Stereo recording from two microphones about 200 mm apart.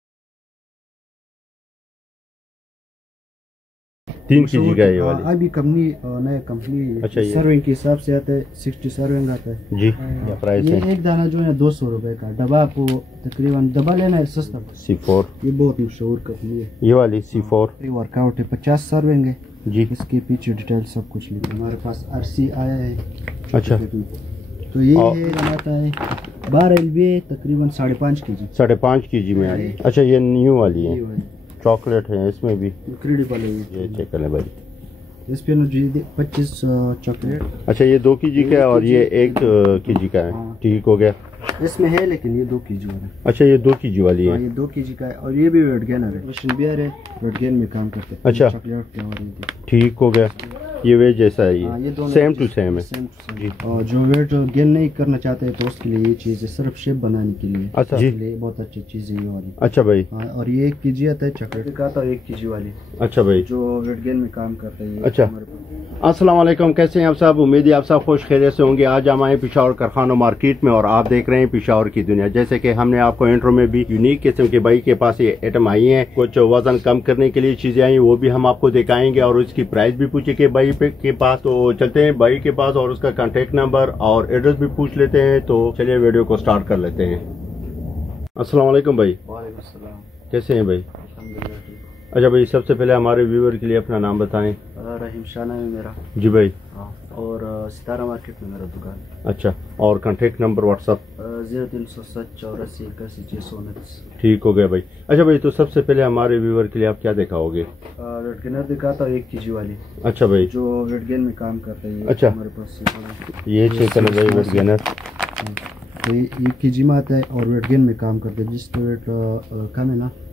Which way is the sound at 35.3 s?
45° right (ahead or behind).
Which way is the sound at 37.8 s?
5° left (ahead or behind).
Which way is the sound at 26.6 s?
35° right (ahead or behind).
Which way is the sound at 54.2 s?
40° right (ahead or behind).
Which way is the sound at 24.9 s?
5° left (ahead or behind).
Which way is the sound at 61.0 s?
45° right (ahead or behind).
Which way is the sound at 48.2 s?
Centre (ahead or behind).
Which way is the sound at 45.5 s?
50° right (ahead or behind).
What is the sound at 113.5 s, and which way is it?
Speech, 5° right (ahead or behind).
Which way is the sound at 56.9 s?
45° right (ahead or behind).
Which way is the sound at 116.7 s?
45° right (ahead or behind).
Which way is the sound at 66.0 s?
Centre (ahead or behind).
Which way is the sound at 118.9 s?
55° right (ahead or behind).